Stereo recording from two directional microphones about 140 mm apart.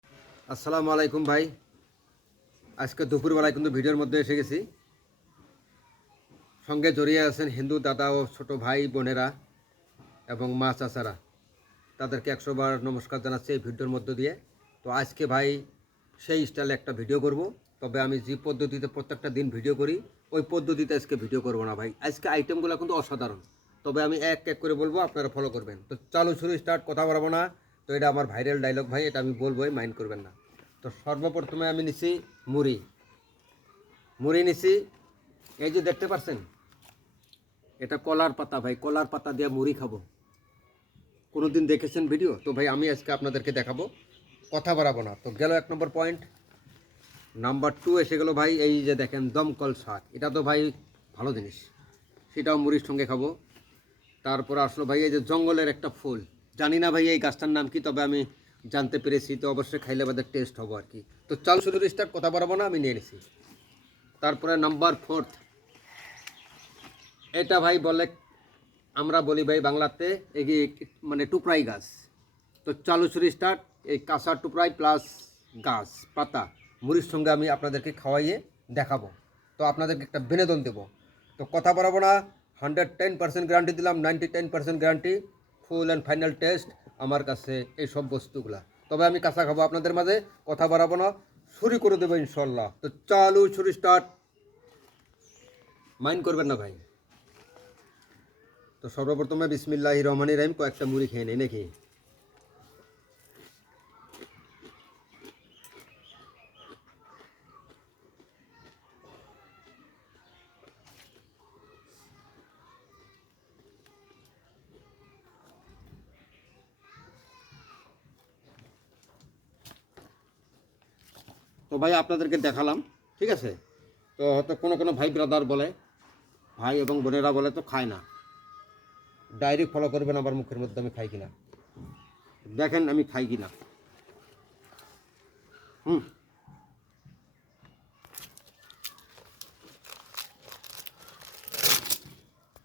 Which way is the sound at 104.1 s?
25° right (ahead or behind).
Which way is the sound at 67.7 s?
30° right (ahead or behind).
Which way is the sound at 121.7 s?
25° right (ahead or behind).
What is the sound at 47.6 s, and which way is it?
A man's voice, 25° right (ahead or behind).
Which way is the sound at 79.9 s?
20° right (ahead or behind).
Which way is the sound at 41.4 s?
15° right (ahead or behind).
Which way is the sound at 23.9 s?
20° right (ahead or behind).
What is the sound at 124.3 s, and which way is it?
Speech, 25° right (ahead or behind).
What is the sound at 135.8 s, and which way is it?
Speech, 30° right (ahead or behind).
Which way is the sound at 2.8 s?
25° right (ahead or behind).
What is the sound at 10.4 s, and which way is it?
Speech, 20° right (ahead or behind).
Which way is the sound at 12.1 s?
20° right (ahead or behind).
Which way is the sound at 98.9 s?
25° right (ahead or behind).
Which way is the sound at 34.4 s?
20° right (ahead or behind).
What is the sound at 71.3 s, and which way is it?
A man's voice, 15° right (ahead or behind).